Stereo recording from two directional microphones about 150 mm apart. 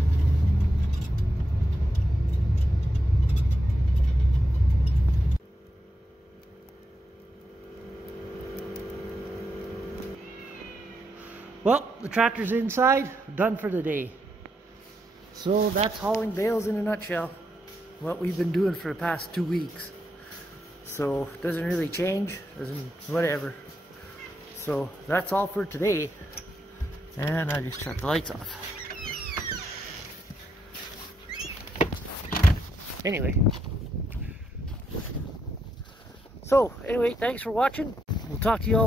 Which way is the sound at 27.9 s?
5° left (ahead or behind).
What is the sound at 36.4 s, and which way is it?
A man's voice, 15° left (ahead or behind).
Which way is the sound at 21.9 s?
20° left (ahead or behind).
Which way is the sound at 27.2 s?
15° left (ahead or behind).